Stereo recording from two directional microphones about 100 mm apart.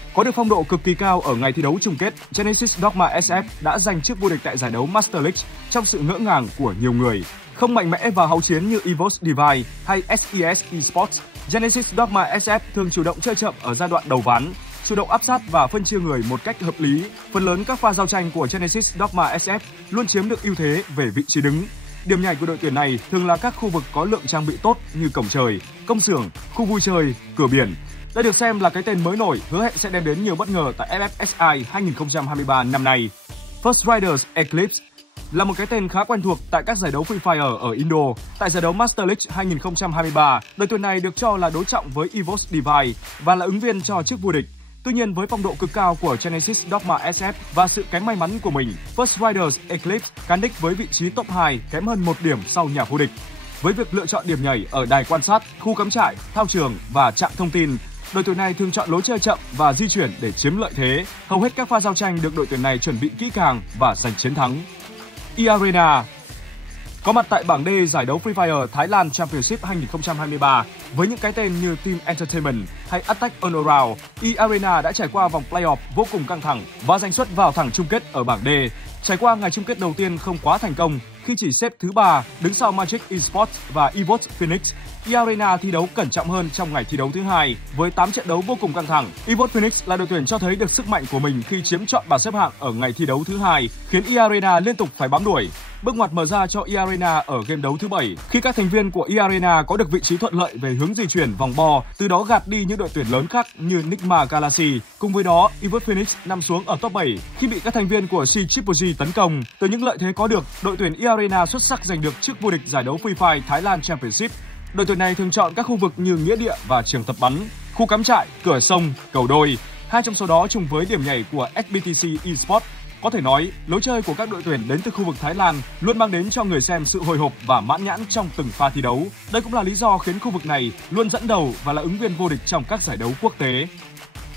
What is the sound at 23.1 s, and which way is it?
Speech, 15° left (ahead or behind).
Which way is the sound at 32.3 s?
35° left (ahead or behind).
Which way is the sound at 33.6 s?
15° left (ahead or behind).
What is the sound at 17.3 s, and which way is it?
Speech, 15° left (ahead or behind).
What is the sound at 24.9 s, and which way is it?
Speech, centre (ahead or behind).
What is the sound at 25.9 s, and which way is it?
Speech, 15° left (ahead or behind).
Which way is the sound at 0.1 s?
15° left (ahead or behind).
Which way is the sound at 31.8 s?
15° left (ahead or behind).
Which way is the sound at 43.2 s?
15° left (ahead or behind).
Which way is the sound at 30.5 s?
40° left (ahead or behind).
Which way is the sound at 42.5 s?
40° left (ahead or behind).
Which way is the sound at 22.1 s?
25° left (ahead or behind).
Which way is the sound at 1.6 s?
15° left (ahead or behind).